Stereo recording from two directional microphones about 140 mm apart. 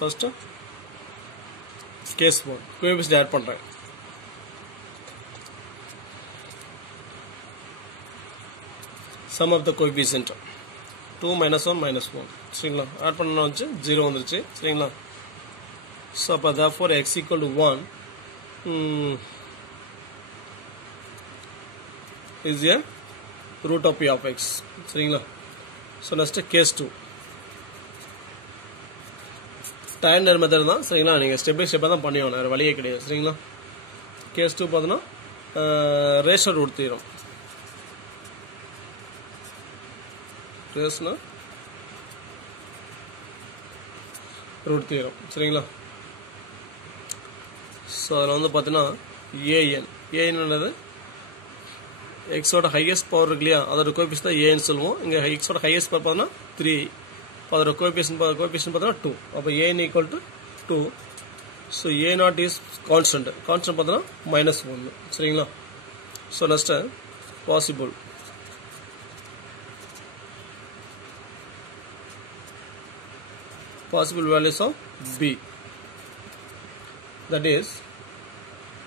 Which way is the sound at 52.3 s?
90° left.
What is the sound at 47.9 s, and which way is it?
A man's voice, 90° left.